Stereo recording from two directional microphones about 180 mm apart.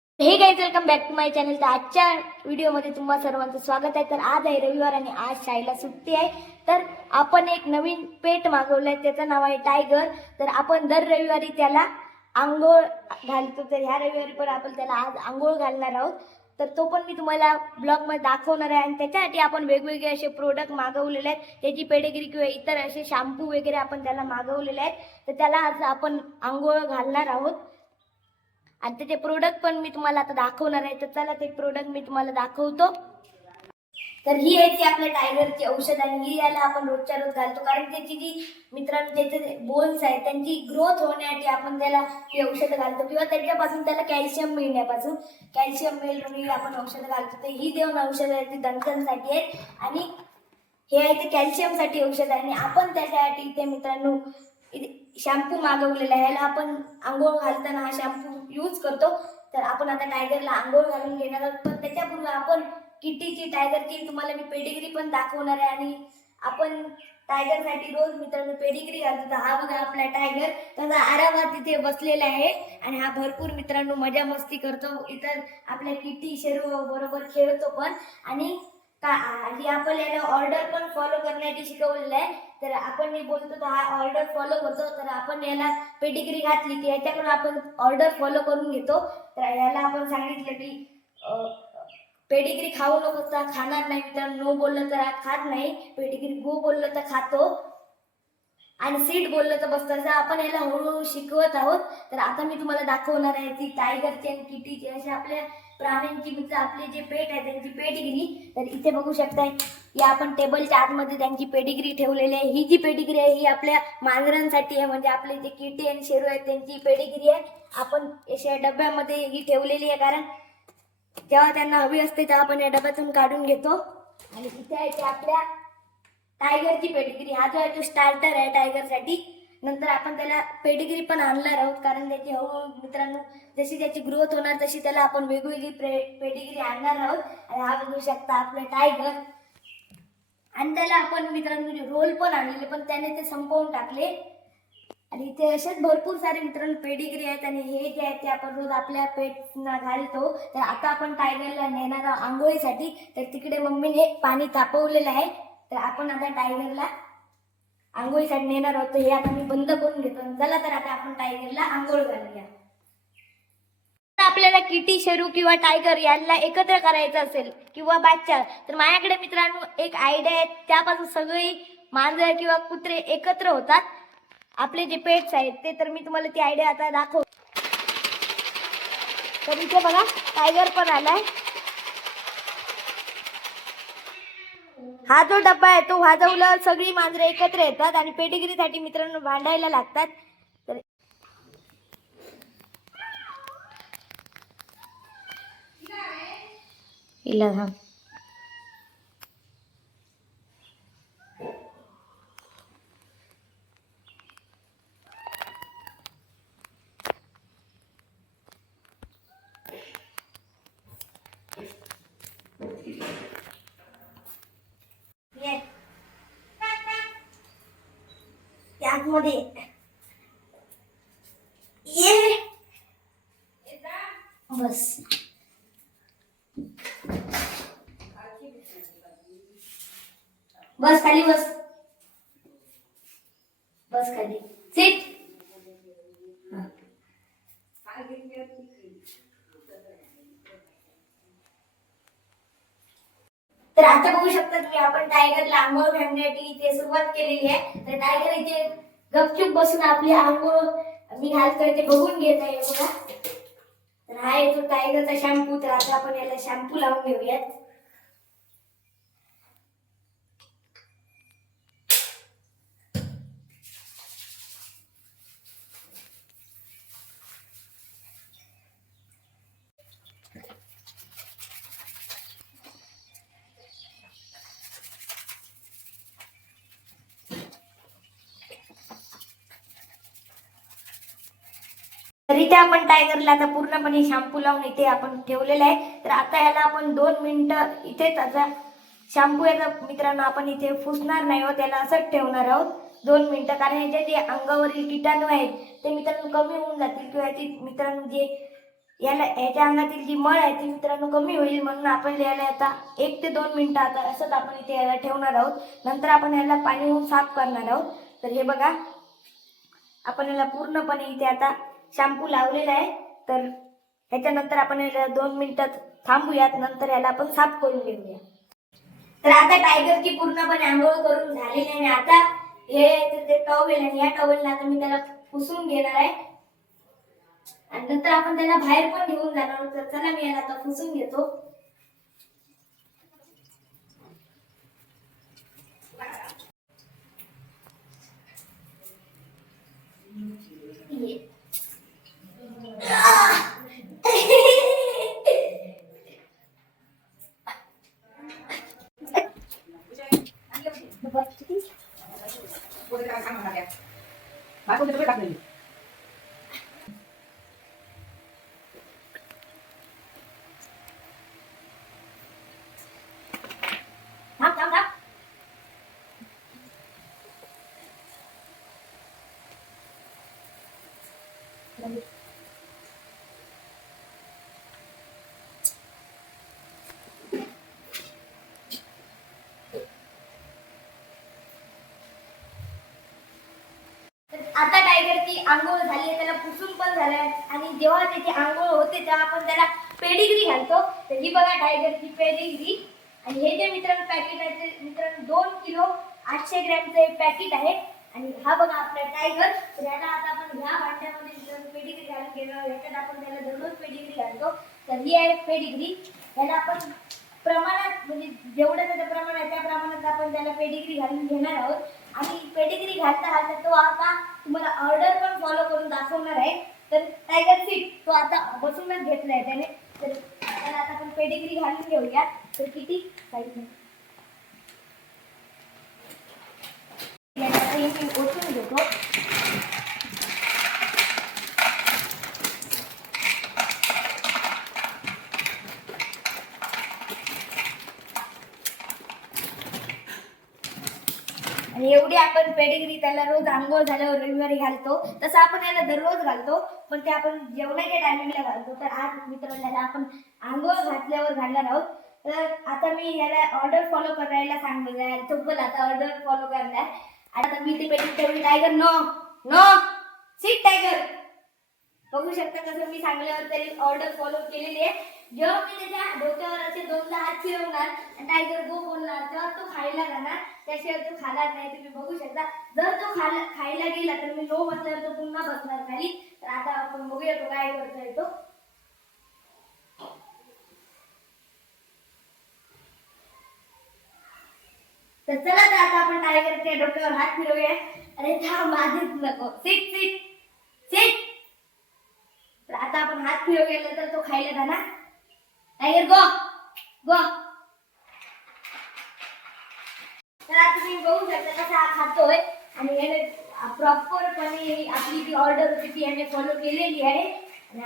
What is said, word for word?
Hey guys, welcome back to my channel. तर आजच्या व्हिडिओमध्ये तुम्हा सर्वांचं स्वागत आहे। तर आज आहे रविवार आणि आज शाळेला सुट्टी आहे। तर आपण एक नवीन पेट मागवलाय, त्याचं नाव आहे टायगर। तर आपण दर रविवारी त्याला आंघोळ घालतो। तर ह्या रविवारी पण आपण त्याला आज आंघोळ घालणार आहोत। तर तो पण मी तुम्हाला ब्लॉग मध्ये दाखवणार आहे। आणि त्याच्यासाठी आपण वेगवेगळे असे प्रोडक्ट मागवलेले आहेत, त्याची पेडिग्री किंवा इतर असे शॅम्पू वगैरे आपण त्याला मागवलेले आहेत। तर त्याला आज आपण आंघोळ घालणार आहोत आणि त्याचे प्रोडक्ट पण मी तुम्हाला आता दाखवणार आहे। तर चला ते प्रोडक्ट मी तुम्हाला दाखवतो। तर ही आहे ती आपल्या टायगरची औषध आणि ही याला आपण रोजच्या रोज घालतो, कारण त्याची जी मित्रांनो त्याचे बोन्स आहेत त्यांची ग्रोथ होण्यासाठी आपण त्याला ही औषध घालतो किंवा त्याच्यापासून त्याला कॅल्शियम मिळण्यापासून कॅल्शियम मिळेल म्हणून आपण औषध घालतो। तर ही दोन औषध आहेत ती दंतांसाठी आहेत आणि हे आहे ते कॅल्शियमसाठी औषध आहे। आणि आपण त्याच्यासाठी इथे मित्रांनो शॅम्पू मागवलेला आहे। याला आपण आंघोळ घालताना हा शॅम्पू यूज करतो। तर आपण आता टायगरला आंघोळ घालून घेणार आहोत, पण त्याच्यापूर्वी आपण किटीची टायगरची तुम्हाला मी पेडिग्री पण दाखवणार आहे। आणि आपण टायगरसाठी रोज मित्रांनो पेडिग्री घालतो। तर हा बघा आपला टायगर त्याचा आरामात तिथे बसलेला आहे आणि हा भरपूर मित्रांनो मजा मस्ती करतो, इतर आपल्या किटी शेरू बरोबर खेळतो पण। आणि आणि आपण याला ऑर्डर पण फॉलो करण्याची शिकवलेलं आहे। तर आपण मी बोलतो तर हा ऑर्डर फॉलो करतो। तर आपण याला पेडिग्री घातली की याच्याकडून आपण ऑर्डर फॉलो करून घेतो। तर याला आपण सांगितलं की पेडिग्री खाऊ नको तर खाणार नाही मित्रांनो, नो बोललं तर खात नाही, पेडिग्री गो बोललं तर खातो आणि सीट बोललं तर बसतं। असं आपण याला हळूहळू शिकवत आहोत। तर आता मी तुम्हाला दाखवणार आहे ती टायगरची आणि किटीची असे आपल्या प्राण्यांची मित्र आपले जे पेट आहे त्यांची पेडिग्री। तर इथे बघू शकताय या आपण टेबलच्या आतमध्ये त्यांची पेडिग्री ठेवलेली आहे। ही जी पेडिग्री आहे ही आपल्या मांजरांसाठी आहे, म्हणजे आपले जे किटी आणि शेरू आहेत त्यांची पेडिग्री आहे। आपण अशा डब्यामध्ये ही ठेवलेली आहे, कारण जेव्हा त्यांना हवी असते तेव्हा आपण या डब्यातून काढून घेतो। आणि इथे आहे ते आपल्या टायगरची पेडिग्री। हा जो आहे तो स्टार्टर आहे टायगरसाठी। नंतर आपण त्याला पेडिग्री पण आणणार आहोत, कारण त्याची हळूहळू मित्रांनो जशी त्याची ग्रोथ होणार तशी त्याला आपण वेगवेगळी पेडिग्री आणणार आहोत। आणि हा बघू शकता आपला टायगर। आणि त्याला आपण मित्रांनो रोल पण आणलेले, पण त्याने ते संपवून टाकले। आणि इथे असेच भरपूर सारे मित्रांनो पेडिग्री आहेत आणि हे जे आहे ते आपण रोज आपल्या पेटना घालतो। तर आता आपण टायगरला नेणार आहोत आंघोळीसाठी। तर तिकडे मम्मीने पाणी तापवलेलं आहे। तर आपण आता टायगरला आंघोळीसाठी नेणार आहोत। हे आता मी बंद करून घेतो। चला तर आता आपण टायगरला आंघोळ घालूया। आपल्याला किटी शेरू किंवा टायगर यांना एकत्र करायचं असेल किंवा बाচ্চা, तर माझ्याकडे मित्रांनो एक आयडिया आहे। त्यापासून सगळी मांजर किंवा कुत्रे एकत्र होतात, आपले जे पेट्स आहेत ते। तर मी तुम्हाला ती आयडिया आता दाखव। तर इथे बघा टायगर पण आलाय। हा जो डब्बा आहे तो वाजवल्यावर सगळी मांजरे एकत्र येतात आणि पेडिग्रीसाठी मित्रांनो भांडायला लागतात। तर इला हा आतमध्ये ये बस। बस खाली बस, बस खाली सीट। तर आता बघू शकता तुम्ही आपण टायगरला आंघोळ घालण्यासाठी इथे सुरुवात केलेली आहे। तर टायगर इथे गपचूप बसून आपली आंघोळ मी घालतोय ते बघून घेत आहे बघा। तर हा आहे तो टायगरचा शॅम्पू। तर आता आपण याला शॅम्पू लावून घेऊयात। तर इथे आपण टायगरला आता पूर्णपणे शॅम्पू लावून इथे आपण ठेवलेला आहे. तर आता याला आपण दोन मिनिटं इथे त्याचा शॅम्पू याचा मित्रांनो आपण इथे पुसणार नाही आहोत, त्याला असंच ठेवणार आहोत दोन मिनिटं, कारण ह्याचे जे अंगावरील किटाणू आहेत ते मित्रांनो कमी होऊन जातील किंवा याची मित्रांनो जे याला याच्या अंगातील जी मळ आहे ती मित्रांनो कमी होईल, म्हणून आपण याला आता एक ते दोन मिनिटं आता असंच आपण इथे याला ठेवणार आहोत. नंतर आपण याला पाणी होऊन साफ करणार आहोत. तर हे बघा आपण याला पूर्णपणे इथे आता शॅम्पू लावलेला आहे. तर त्याच्यानंतर आपण याला दोन मिनिटात थांबूयात, नंतर याला आपण साफ करून घेऊया. तर आता टायगरची पूर्णपणे आंघोळ करून झालेली आहे. आता हे जे टॉवेल आहे या टॉवेलने आता मी त्याला पुसून घेणार आहे आणि नंतर आपण त्याला बाहेर पण घेऊन जाणार. तर चला मी याला आता पुसून घेतो. आता टायगरची आंघोळ झाली, त्याला पुसून पण झालंय आणि जेव्हा त्याची आंघोळ होते तेव्हा आपण त्याला पेडिग्री घालतो. तर ही बघा टायगरची पेडिग्री. आणि हे जे मित्रांनो पॅकेट आहे ते मित्रांनो दोन किलो आठशे ग्रॅमचं पॅकेट आहे. आणि हा बघा आपला टायगर. तर याला आता आपण ह्या भांड्यामध्ये मित्रांनो पेडिग्री घालून घेणार. याच्यात आपण त्याला दररोज पेडिग्री घालतो. तर ही आहे पेडिग्री. याला आपण प्रमाणात म्हणजे जेवढं त्याचं प्रमाण आहे त्या प्रमाणात आपण त्याला पेडिग्री घालून घेणार आहोत. आणि पेडिग्री घालता घालता तो आता तुम्हाला ऑर्डर पण फॉलो करून दाखवणार आहे. तर टायगर सीट तो आता बसूनच घेतलाय त्याने. तर त्याला आता आपण पेडिग्री घालून घेऊया. तर किती पाहिजे याला मी ओतून घेतो. आणि एवढी आपण पेडिग्री त्याला रोज आंघोळ झाल्यावर रविवारी घालतो, तसं आपण याला दररोज घालतो, पण ते आपण जेवणाच्या टायमिंगला घालतो. तर आज मित्रांनो याला आपण आंघोळ घातल्यावर घालणार आहोत. तर आता मी याला ऑर्डर फॉलो करायला सांगितलं. चप्पल आता ऑर्डर फॉलो करणार. आता मी ते pedigree tiger no know sit tiger. बघू शकता कसं मी सांगल्यावर तरी ऑर्डर फॉलो केलेली आहे. जेव्हा मी त्याच्या डोक्यावर असे दोनदा हात फिरवणार आणि टायगर गो बोलणार तेव्हा तो खायला जाणार, त्याशिवाय तो खाणार नाही. तुम्ही बघू शकता जर तो खायला खायला गेला तर मी नो म्हटल्यावर तो पुन्हा बसणार खाली. तर आता आपण बघूया तो काय करतोय. तो तर चला तर आता आपण टायगरच्या डोक्यावर हात फिरवूया. अरे थांब आधीच नको. Sit sit sit. तर आता आपण हात फिरवूया तर तो खायला जाणार. टायगर गो गो. तर आता तुम्ही बघू शकता कसा हा खातोय. आणि याने प्रॉपरपणे आपली जी ऑर्डर होती ती याने फॉलो केलेली आहे.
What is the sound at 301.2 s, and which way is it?
A woman's voice, 10° left (ahead or behind).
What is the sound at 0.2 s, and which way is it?
A child's voice, centre (ahead or behind).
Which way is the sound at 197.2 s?
Centre (ahead or behind).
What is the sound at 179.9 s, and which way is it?
Speech, 15° left (ahead or behind).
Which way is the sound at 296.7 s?
10° left (ahead or behind).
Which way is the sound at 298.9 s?
5° left (ahead or behind).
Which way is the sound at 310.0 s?
5° left (ahead or behind).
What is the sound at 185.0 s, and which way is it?
A woman's voice, 15° left (ahead or behind).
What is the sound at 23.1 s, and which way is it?
A woman's voice, 5° left (ahead or behind).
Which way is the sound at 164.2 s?
10° left (ahead or behind).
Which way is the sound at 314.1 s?
5° left (ahead or behind).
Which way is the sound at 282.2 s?
Centre (ahead or behind).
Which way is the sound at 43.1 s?
5° right (ahead or behind).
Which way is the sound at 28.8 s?
5° left (ahead or behind).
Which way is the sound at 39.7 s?
Centre (ahead or behind).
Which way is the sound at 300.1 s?
Centre (ahead or behind).